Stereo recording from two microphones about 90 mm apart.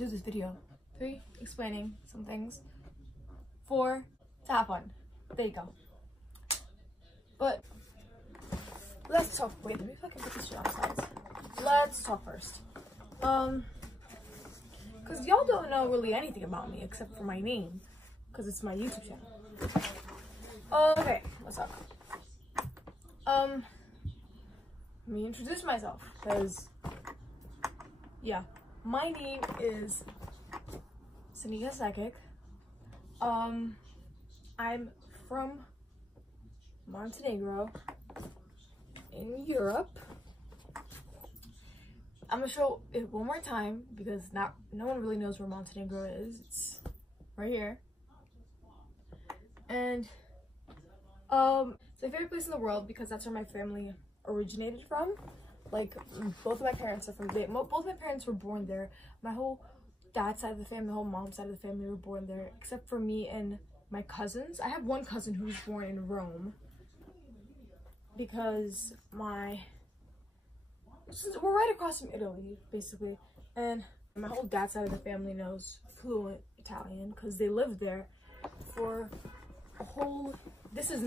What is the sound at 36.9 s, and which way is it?
A woman's voice, 20° left (ahead or behind).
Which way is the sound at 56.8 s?
25° left (ahead or behind).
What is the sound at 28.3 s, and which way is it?
A woman's voice, 20° left (ahead or behind).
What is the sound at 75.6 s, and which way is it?
A woman's voice, 20° left (ahead or behind).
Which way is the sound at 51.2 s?
15° left (ahead or behind).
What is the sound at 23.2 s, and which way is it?
Speech, 15° left (ahead or behind).